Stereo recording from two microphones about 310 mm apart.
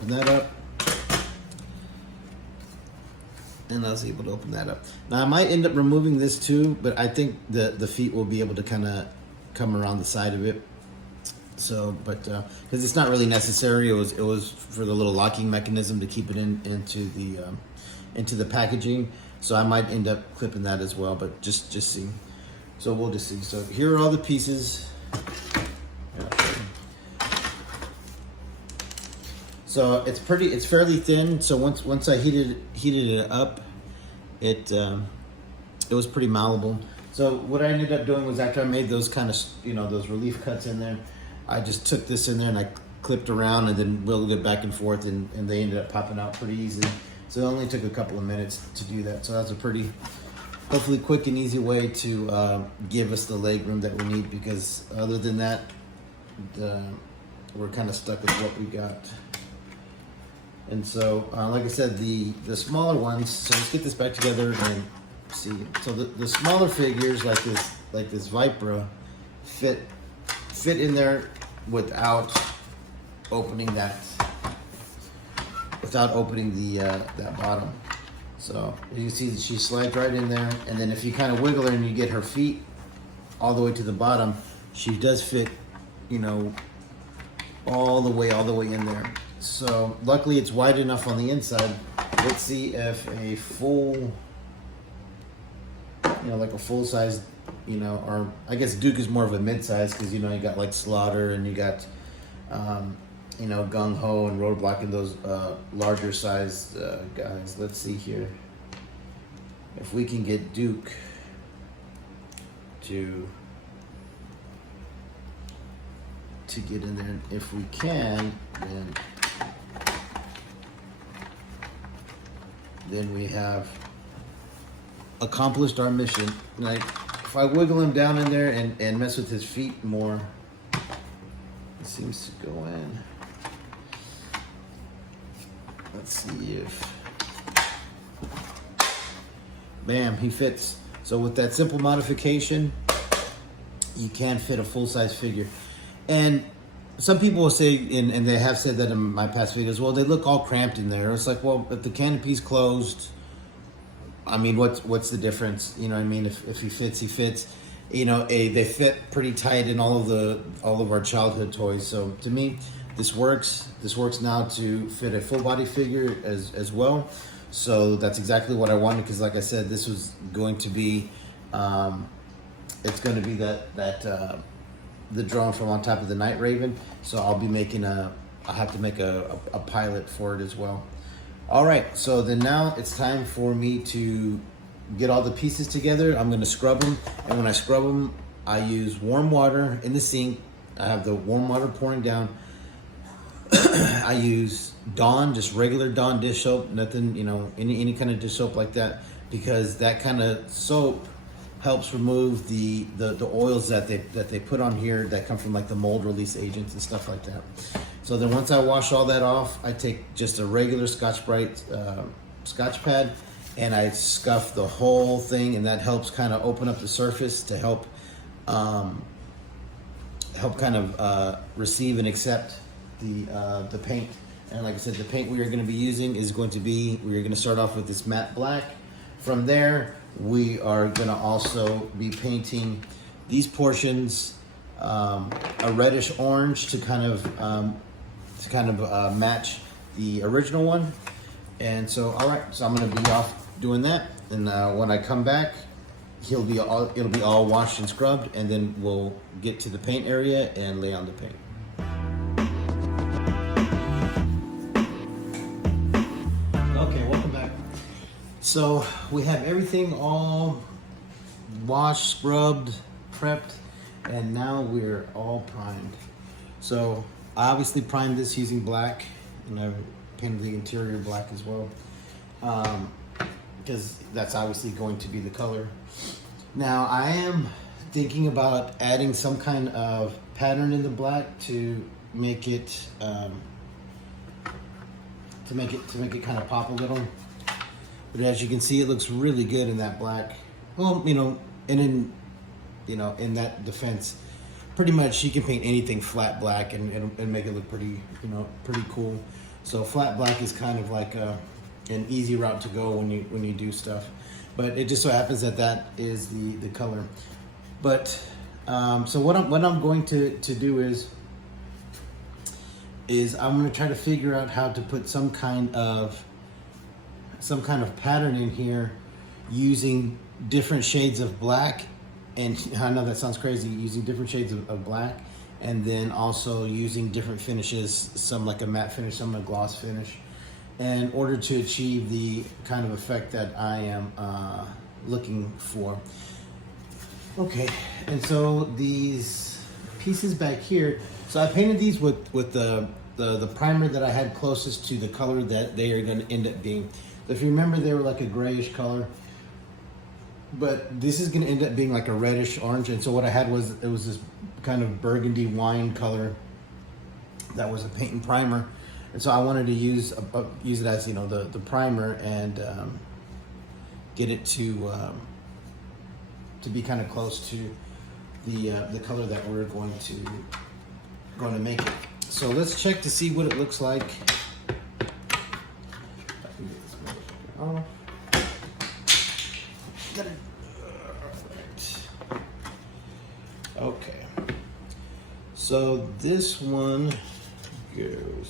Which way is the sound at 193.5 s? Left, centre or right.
Centre.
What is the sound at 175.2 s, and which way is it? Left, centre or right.
A man's voice, centre.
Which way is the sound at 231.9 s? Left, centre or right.
Centre.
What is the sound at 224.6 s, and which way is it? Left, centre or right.
Speech, centre.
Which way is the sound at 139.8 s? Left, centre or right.
Centre.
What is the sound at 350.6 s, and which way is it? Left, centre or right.
A man's voice, centre.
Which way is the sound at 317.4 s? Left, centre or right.
Centre.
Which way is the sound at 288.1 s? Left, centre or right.
Right.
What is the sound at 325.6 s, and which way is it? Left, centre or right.
Speech, centre.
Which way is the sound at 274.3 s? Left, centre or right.
Centre.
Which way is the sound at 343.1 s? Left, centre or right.
Right.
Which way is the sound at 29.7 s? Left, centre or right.
Centre.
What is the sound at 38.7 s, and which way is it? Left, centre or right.
Speech, centre.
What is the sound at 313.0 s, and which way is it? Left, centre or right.
Speech, centre.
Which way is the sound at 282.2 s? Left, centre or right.
Right.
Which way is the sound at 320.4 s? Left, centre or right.
Centre.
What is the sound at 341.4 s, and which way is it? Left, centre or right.
Speech, centre.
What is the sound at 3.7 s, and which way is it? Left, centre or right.
A man's voice, right.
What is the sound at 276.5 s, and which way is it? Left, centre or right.
Speech, centre.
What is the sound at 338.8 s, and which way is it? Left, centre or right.
Speech, centre.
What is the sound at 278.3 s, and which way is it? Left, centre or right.
Speech, centre.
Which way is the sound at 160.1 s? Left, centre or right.
Right.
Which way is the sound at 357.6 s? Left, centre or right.
Centre.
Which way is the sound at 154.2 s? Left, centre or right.
Centre.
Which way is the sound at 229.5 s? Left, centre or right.
Centre.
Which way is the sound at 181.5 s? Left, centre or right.
Centre.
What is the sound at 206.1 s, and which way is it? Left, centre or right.
Speech, centre.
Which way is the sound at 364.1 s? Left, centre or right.
Centre.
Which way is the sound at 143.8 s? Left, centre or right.
Centre.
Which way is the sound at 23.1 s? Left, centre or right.
Centre.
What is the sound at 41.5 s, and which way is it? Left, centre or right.
Speech, centre.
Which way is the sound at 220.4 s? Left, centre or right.
Centre.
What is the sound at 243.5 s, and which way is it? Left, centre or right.
Speech, centre.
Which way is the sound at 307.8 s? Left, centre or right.
Centre.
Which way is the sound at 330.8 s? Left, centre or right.
Centre.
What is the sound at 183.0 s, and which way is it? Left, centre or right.
Speech, centre.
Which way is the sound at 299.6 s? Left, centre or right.
Centre.